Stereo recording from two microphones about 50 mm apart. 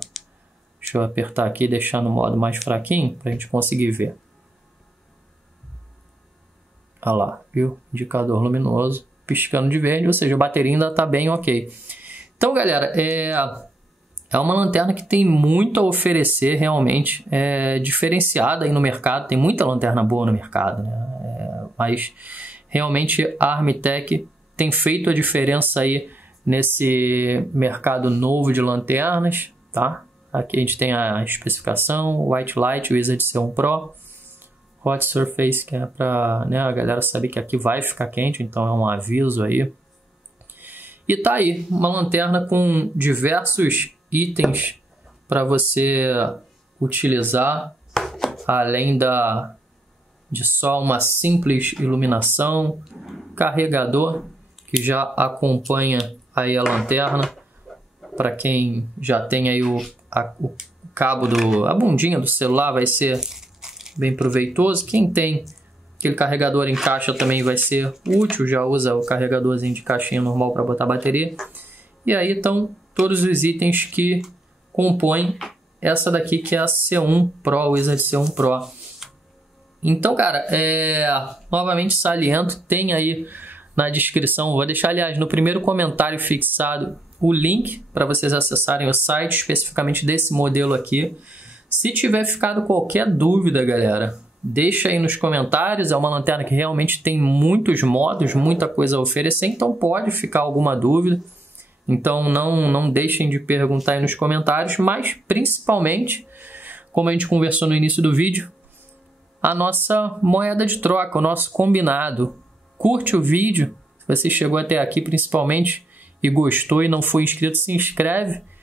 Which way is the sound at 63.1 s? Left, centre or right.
Centre.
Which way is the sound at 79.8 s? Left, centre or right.
Right.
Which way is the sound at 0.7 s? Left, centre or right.
Right.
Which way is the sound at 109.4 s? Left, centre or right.
Right.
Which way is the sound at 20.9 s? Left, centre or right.
Centre.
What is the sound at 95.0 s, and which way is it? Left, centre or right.
Speech, right.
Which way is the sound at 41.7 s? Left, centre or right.
Right.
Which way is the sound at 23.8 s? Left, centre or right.
Right.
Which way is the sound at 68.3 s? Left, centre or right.
Right.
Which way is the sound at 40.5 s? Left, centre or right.
Right.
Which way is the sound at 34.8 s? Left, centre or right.
Right.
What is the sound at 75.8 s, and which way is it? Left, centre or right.
Speech, right.